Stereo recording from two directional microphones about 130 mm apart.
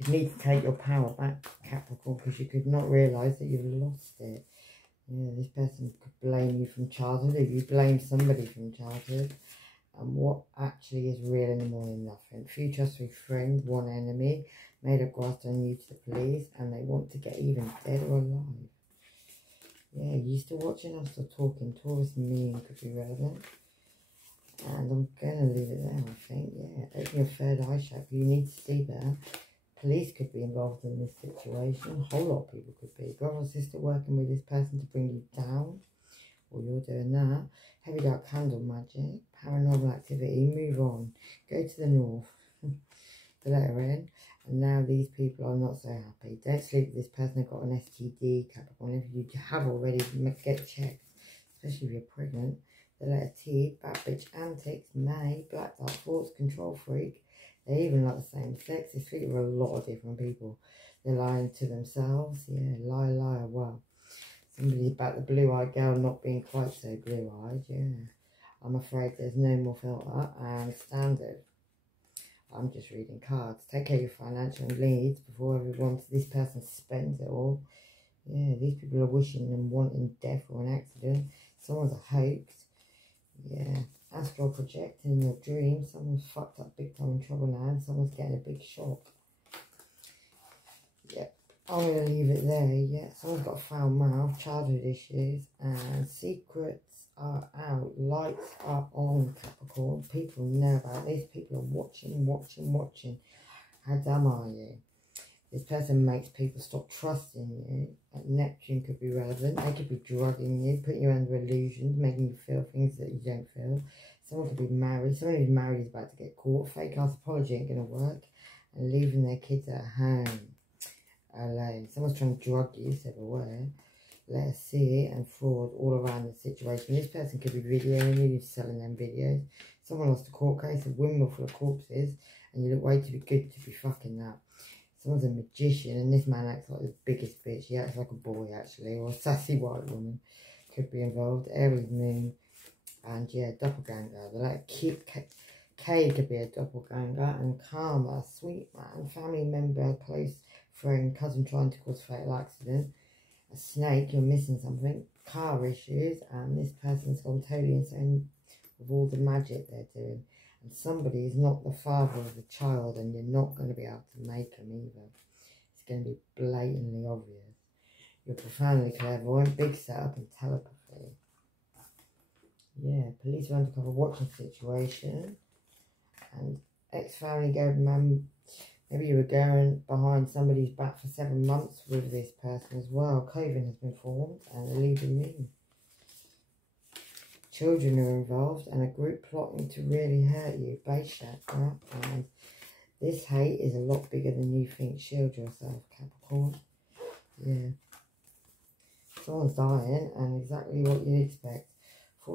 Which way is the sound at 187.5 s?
30° right (ahead or behind).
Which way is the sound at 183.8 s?
45° right (ahead or behind).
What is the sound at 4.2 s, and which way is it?
Speech, 35° right (ahead or behind).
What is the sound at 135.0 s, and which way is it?
Speech, 25° right (ahead or behind).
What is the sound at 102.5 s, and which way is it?
Speech, 25° right (ahead or behind).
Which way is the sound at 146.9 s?
40° right (ahead or behind).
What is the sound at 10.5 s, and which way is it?
Speech, 35° right (ahead or behind).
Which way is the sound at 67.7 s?
35° right (ahead or behind).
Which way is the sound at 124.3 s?
25° right (ahead or behind).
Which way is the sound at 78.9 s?
25° right (ahead or behind).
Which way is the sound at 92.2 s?
30° right (ahead or behind).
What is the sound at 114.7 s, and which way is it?
Speech, 35° right (ahead or behind).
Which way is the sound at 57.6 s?
35° right (ahead or behind).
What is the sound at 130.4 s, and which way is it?
Speech, 30° right (ahead or behind).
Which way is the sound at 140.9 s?
30° right (ahead or behind).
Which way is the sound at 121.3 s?
20° right (ahead or behind).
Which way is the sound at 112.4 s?
30° right (ahead or behind).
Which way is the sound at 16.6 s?
30° right (ahead or behind).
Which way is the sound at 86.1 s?
40° right (ahead or behind).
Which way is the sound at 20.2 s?
35° right (ahead or behind).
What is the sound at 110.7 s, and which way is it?
Speech, 30° right (ahead or behind).